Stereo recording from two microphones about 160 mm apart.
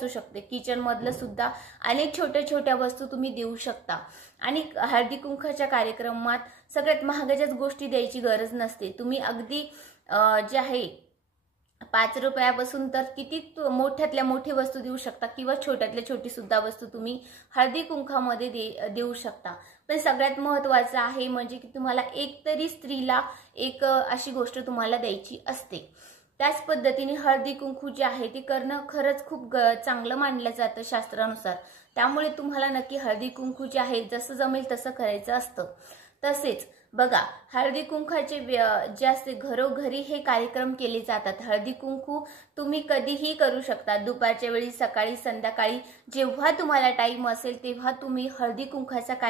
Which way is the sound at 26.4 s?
10° left (ahead or behind).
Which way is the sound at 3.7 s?
25° left (ahead or behind).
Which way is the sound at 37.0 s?
10° left (ahead or behind).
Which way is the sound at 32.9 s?
10° left (ahead or behind).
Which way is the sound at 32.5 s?
10° left (ahead or behind).